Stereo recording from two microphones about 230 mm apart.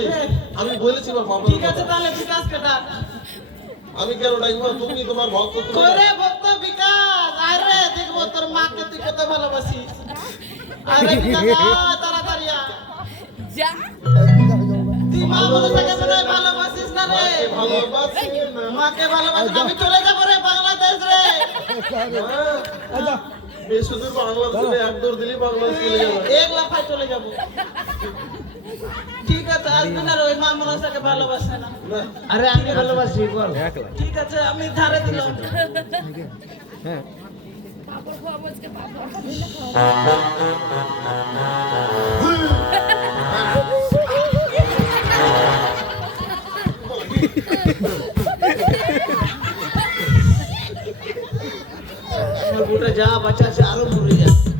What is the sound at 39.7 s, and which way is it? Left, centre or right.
Music, left.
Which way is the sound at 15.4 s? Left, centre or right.
Left.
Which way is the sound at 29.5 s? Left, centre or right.
Left.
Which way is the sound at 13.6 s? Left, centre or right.
Right.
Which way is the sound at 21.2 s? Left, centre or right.
Right.